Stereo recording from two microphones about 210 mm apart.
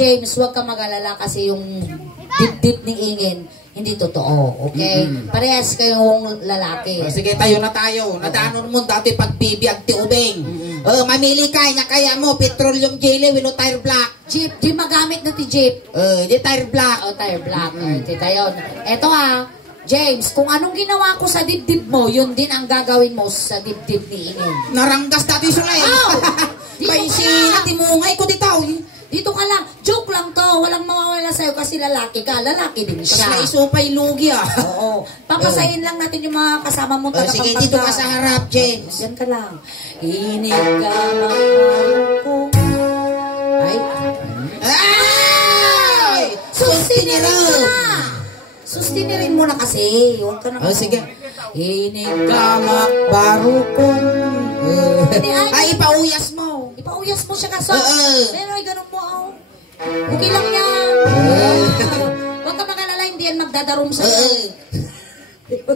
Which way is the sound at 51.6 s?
45° left (ahead or behind).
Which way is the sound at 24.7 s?
45° left (ahead or behind).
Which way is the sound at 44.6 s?
45° left (ahead or behind).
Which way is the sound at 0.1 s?
40° left (ahead or behind).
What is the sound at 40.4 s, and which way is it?
A woman's voice, 45° left (ahead or behind).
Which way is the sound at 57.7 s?
45° left (ahead or behind).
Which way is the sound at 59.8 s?
45° left (ahead or behind).